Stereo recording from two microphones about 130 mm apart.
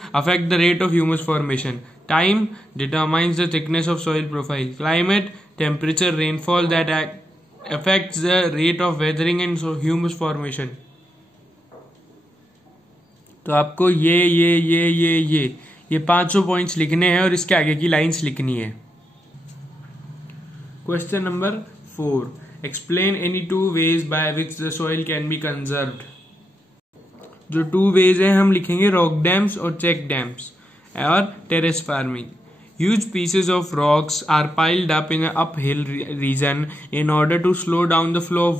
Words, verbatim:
affect the rate of humus formation. Time determines the thickness of soil profile. Climate, temperature, rainfall that affects the rate of weathering and humus formation. तो आपको ये ये ये ये ये ये पांचों पॉइंट्स लिखने हैं और इसके आगे की लाइंस लिखनी है. Question number four. Explain any two ways by which the soil can be conserved. जो टू वेज है हम लिखेंगे रॉक डैम्स और चेक डैम्स और terrace farming. Huge pieces of rocks are piled up in an uphill region in order to slow down the flow of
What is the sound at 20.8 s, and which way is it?
Speech, 15° left (ahead or behind).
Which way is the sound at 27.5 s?
15° left (ahead or behind).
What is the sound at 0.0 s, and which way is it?
A man's voice, 5° left (ahead or behind).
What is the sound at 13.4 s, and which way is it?
Speech, 15° left (ahead or behind).